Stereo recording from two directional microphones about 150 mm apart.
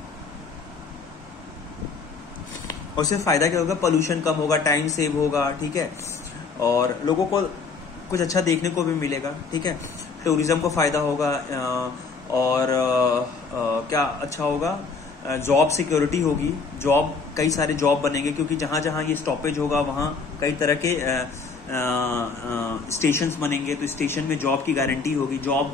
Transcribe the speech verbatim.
उससे फायदा क्या होगा, पोल्यूशन कम होगा, टाइम सेव होगा, ठीक है, और लोगों को कुछ अच्छा देखने को भी मिलेगा, ठीक है, टूरिज्म को फायदा होगा, और क्या अच्छा होगा, जॉब सिक्योरिटी होगी, जॉब कई सारे जॉब बनेंगे, क्योंकि जहां जहां ये स्टॉपेज होगा वहां कई तरह के स्टेशंस बनेंगे, तो स्टेशन में जॉब की गारंटी होगी, जॉब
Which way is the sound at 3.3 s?
20° left (ahead or behind).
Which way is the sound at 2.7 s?
25° left (ahead or behind).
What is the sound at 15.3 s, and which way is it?
A man's voice, 20° left (ahead or behind).